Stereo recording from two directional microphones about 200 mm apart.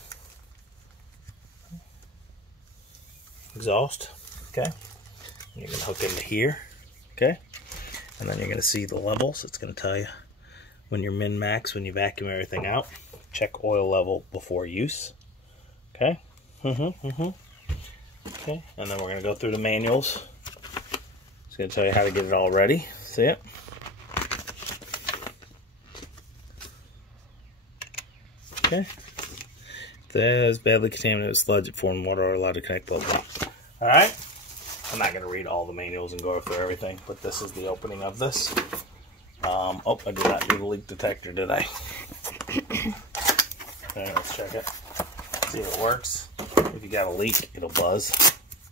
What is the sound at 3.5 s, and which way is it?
Speech, 30° left (ahead or behind).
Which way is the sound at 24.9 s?
25° left (ahead or behind).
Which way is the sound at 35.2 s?
35° left (ahead or behind).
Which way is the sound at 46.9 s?
35° left (ahead or behind).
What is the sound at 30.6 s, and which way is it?
Speech, 60° left (ahead or behind).